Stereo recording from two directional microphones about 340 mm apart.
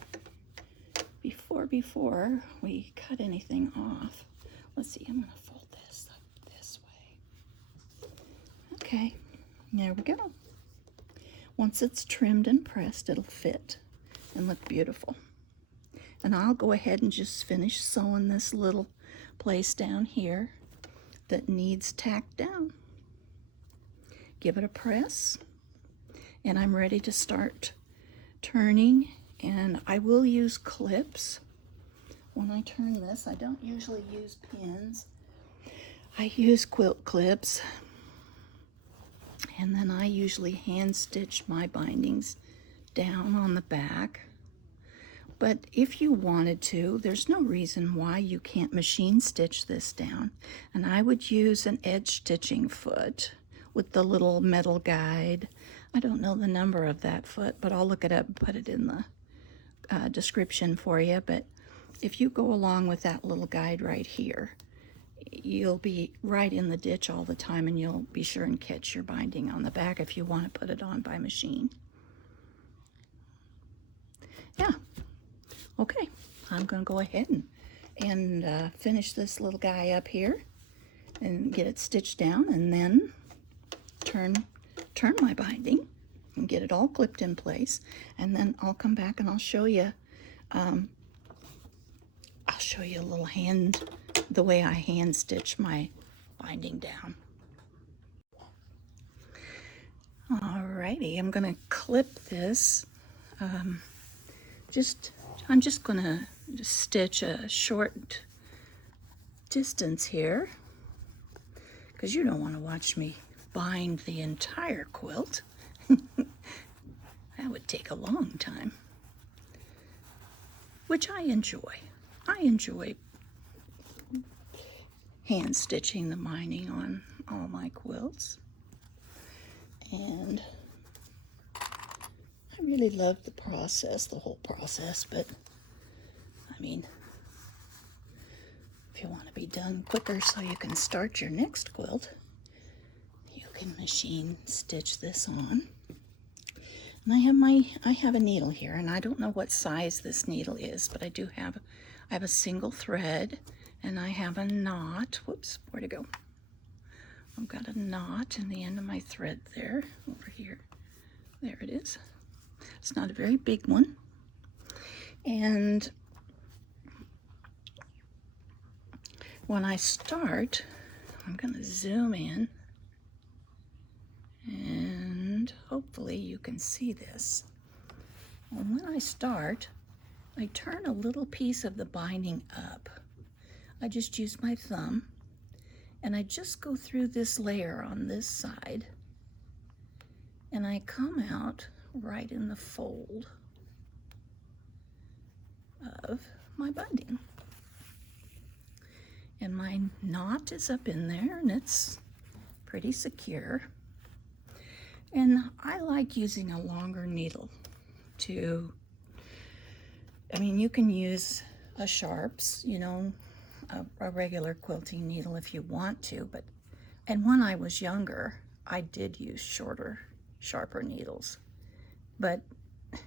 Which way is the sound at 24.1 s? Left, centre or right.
Right.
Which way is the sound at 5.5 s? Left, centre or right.
Right.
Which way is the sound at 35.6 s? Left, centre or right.
Right.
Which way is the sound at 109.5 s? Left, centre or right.
Centre.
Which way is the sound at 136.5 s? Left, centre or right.
Centre.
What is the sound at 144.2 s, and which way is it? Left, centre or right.
Speech, centre.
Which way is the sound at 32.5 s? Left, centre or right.
Right.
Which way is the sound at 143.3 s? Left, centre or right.
Centre.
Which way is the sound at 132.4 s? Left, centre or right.
Centre.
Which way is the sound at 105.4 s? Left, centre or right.
Centre.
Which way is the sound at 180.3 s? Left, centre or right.
Centre.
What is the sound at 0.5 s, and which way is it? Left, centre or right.
Tick-tock, right.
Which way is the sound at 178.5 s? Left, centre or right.
Centre.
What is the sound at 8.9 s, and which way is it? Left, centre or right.
Speech, right.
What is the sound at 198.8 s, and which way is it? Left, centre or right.
Speech, centre.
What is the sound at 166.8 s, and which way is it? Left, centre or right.
Dog, centre.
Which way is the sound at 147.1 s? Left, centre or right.
Centre.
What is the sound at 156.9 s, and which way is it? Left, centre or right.
Speech, centre.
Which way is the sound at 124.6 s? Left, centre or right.
Centre.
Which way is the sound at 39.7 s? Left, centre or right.
Right.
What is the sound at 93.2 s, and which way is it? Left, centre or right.
Speech, right.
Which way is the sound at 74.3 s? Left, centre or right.
Right.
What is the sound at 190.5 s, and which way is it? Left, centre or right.
A woman's voice, centre.